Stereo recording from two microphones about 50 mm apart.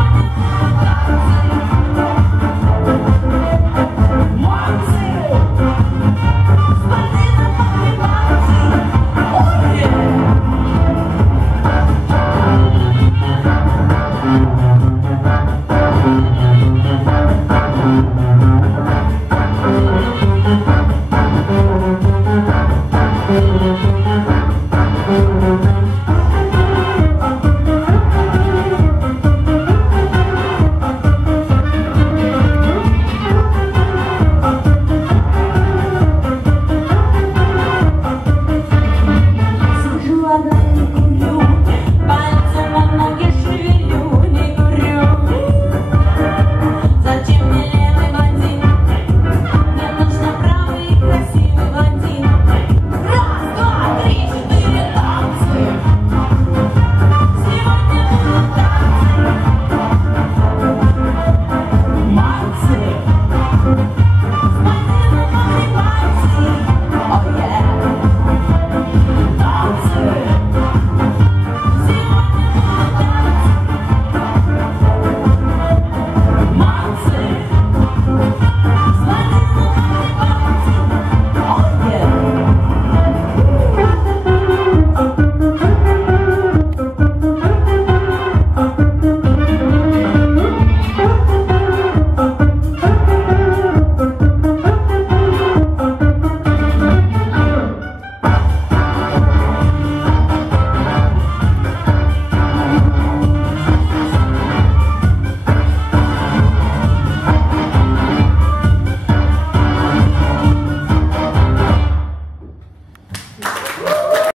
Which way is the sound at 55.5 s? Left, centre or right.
Right.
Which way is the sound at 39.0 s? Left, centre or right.
Right.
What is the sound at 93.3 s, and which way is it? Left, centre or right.
Music, centre.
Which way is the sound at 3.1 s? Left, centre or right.
Right.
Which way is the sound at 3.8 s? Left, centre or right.
Centre.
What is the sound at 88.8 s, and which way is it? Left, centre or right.
Music, right.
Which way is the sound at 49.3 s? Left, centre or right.
Right.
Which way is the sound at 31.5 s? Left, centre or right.
Centre.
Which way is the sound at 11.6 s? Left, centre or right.
Right.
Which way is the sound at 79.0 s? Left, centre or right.
Right.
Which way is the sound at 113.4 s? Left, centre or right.
Centre.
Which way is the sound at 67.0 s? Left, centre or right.
Right.